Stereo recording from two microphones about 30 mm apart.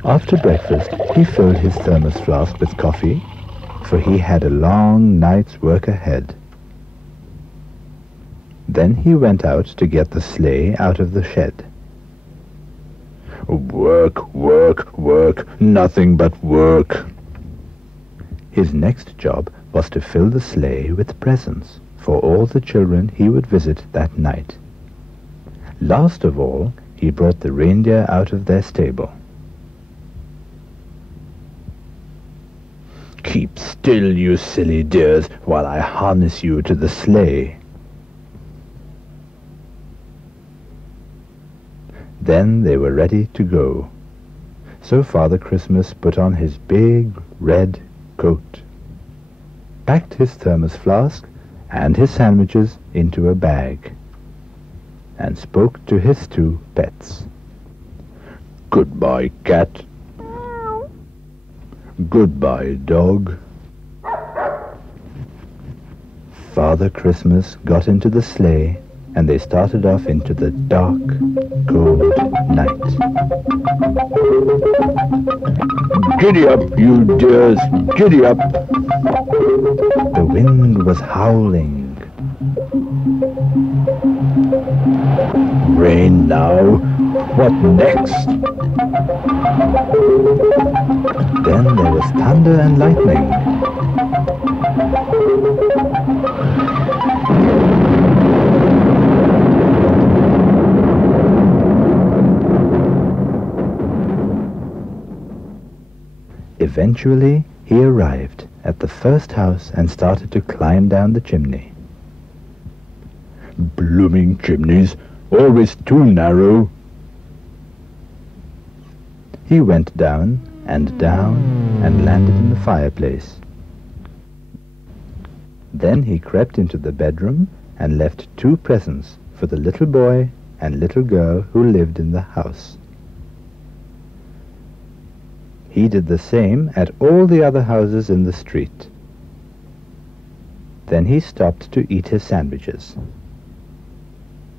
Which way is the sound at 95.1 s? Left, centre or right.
Right.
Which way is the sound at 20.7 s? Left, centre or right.
Right.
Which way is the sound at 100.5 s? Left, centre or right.
Right.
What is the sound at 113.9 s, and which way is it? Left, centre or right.
Speech, right.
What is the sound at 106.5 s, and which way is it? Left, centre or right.
Speech, centre.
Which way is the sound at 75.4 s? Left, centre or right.
Right.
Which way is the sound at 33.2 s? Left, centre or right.
Right.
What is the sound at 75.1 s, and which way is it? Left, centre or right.
Music, right.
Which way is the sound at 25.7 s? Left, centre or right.
Right.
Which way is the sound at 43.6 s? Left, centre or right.
Right.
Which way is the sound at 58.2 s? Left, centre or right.
Right.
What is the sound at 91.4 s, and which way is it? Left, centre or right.
Speech, right.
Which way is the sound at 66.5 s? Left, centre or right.
Right.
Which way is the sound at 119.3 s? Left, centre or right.
Right.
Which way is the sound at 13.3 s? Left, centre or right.
Right.